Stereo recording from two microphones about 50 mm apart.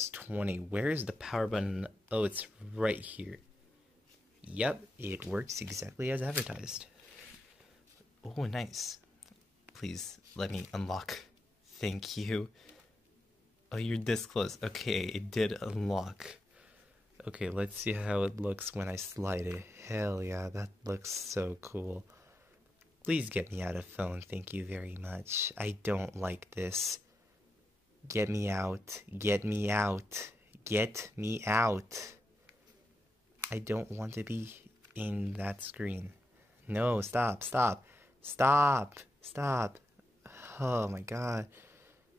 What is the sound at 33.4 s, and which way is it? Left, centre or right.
Speech, right.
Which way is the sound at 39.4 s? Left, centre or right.
Right.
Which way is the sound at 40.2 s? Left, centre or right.
Right.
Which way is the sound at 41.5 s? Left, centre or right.
Right.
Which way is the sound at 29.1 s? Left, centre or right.
Right.